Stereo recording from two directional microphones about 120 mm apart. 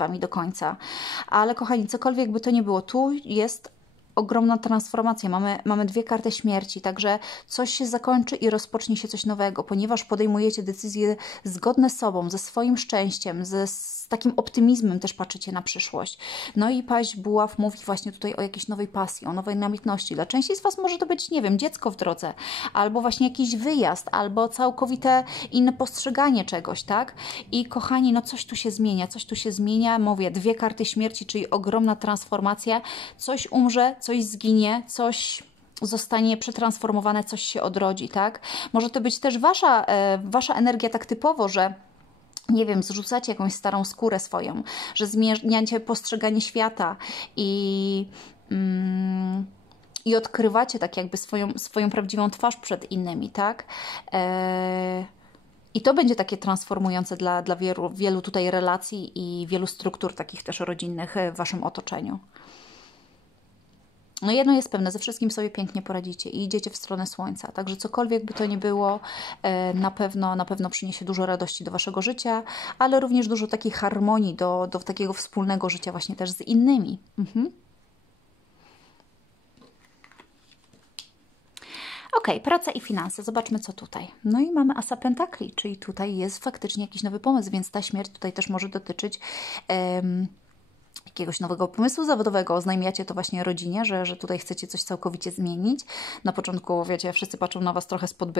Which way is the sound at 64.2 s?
40° left (ahead or behind).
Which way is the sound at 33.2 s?
55° left (ahead or behind).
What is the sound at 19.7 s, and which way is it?
Speech, 30° left (ahead or behind).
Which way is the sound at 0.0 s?
35° left (ahead or behind).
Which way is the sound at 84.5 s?
20° left (ahead or behind).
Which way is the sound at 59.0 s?
40° left (ahead or behind).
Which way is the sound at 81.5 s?
Centre (ahead or behind).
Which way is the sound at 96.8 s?
40° left (ahead or behind).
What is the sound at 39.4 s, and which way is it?
Speech, 40° left (ahead or behind).